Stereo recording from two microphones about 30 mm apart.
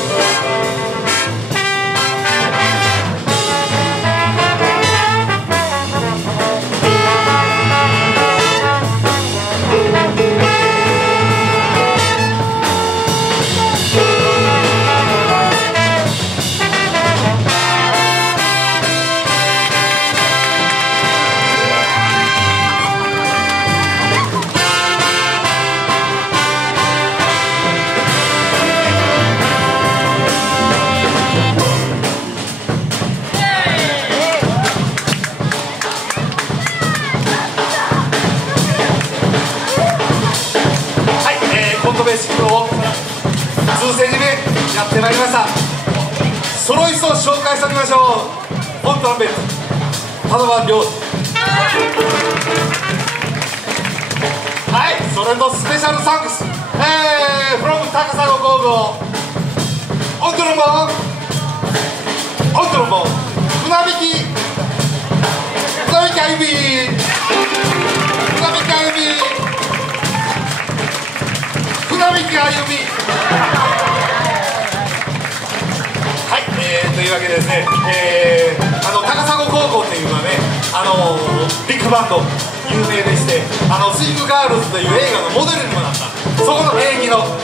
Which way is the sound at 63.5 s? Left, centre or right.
Right.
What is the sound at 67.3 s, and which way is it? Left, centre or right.
Music, centre.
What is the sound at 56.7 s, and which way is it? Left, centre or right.
Speech, centre.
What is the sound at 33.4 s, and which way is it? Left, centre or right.
Music, centre.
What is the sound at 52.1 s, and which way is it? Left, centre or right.
Music, centre.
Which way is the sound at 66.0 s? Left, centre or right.
Right.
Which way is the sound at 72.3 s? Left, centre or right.
Centre.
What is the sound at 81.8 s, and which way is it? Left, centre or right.
Speech, centre.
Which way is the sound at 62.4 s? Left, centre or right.
Right.